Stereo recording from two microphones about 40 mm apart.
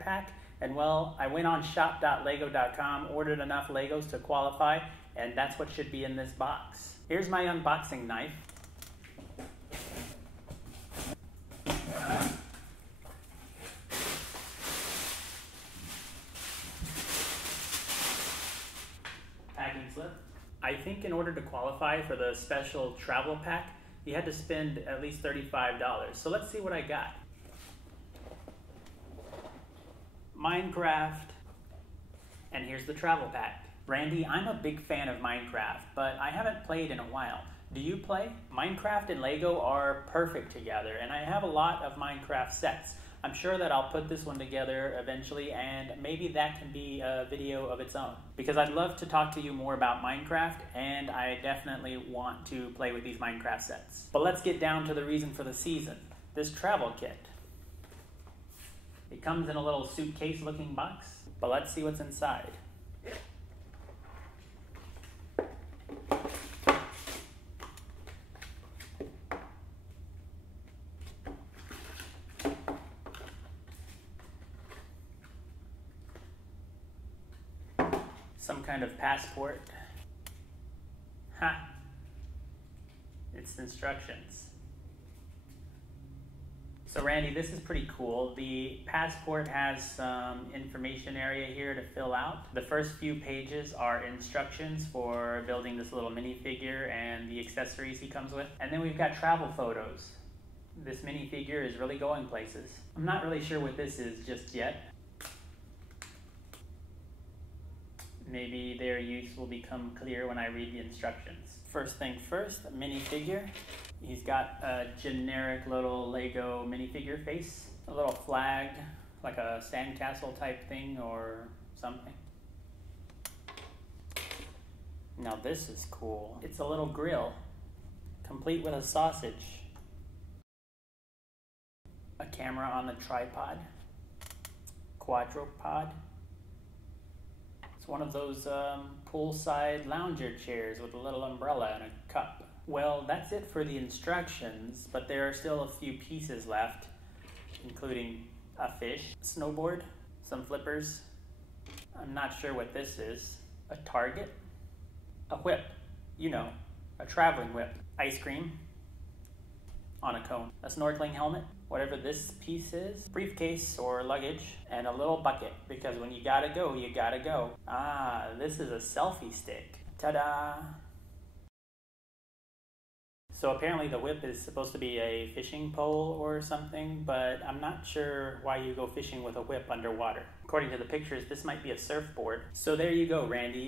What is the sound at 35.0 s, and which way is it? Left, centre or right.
Speech, centre.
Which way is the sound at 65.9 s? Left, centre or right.
Right.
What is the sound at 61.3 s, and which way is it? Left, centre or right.
Speech, right.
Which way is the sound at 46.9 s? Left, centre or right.
Right.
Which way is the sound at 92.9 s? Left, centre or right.
Right.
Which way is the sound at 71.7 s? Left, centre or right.
Right.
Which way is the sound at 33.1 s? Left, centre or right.
Centre.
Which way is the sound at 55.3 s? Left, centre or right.
Right.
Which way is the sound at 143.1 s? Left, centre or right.
Right.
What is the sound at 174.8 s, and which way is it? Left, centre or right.
Speech, right.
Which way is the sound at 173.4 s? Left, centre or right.
Right.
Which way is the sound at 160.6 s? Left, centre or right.
Right.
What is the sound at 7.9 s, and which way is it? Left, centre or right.
Speech, centre.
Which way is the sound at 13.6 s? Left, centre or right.
Centre.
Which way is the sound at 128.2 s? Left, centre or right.
Right.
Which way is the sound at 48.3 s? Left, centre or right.
Right.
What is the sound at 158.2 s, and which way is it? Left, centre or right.
Speech, centre.